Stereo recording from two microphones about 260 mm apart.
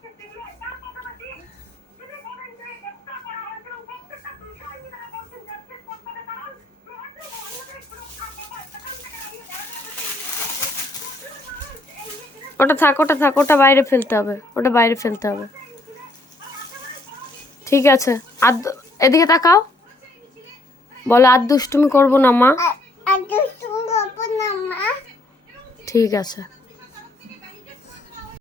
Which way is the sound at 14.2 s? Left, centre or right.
Centre.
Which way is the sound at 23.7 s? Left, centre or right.
Left.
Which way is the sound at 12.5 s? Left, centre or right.
Centre.